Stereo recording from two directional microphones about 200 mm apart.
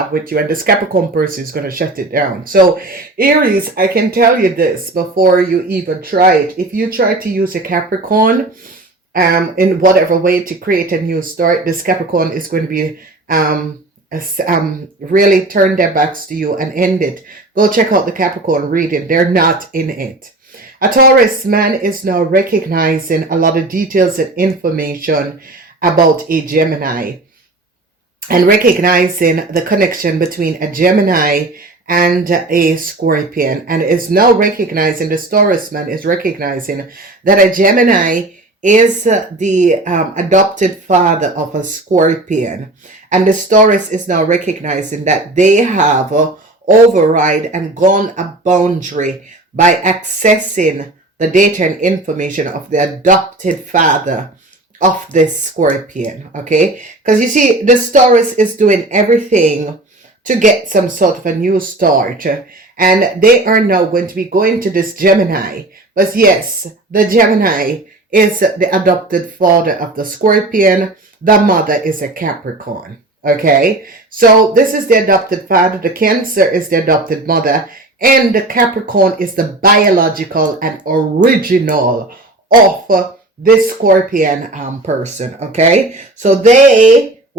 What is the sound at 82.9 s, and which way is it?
Speech, 45° right (ahead or behind).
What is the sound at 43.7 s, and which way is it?
Speech, 40° right (ahead or behind).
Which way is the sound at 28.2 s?
45° right (ahead or behind).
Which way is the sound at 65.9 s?
45° right (ahead or behind).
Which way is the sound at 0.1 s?
45° right (ahead or behind).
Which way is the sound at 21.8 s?
45° right (ahead or behind).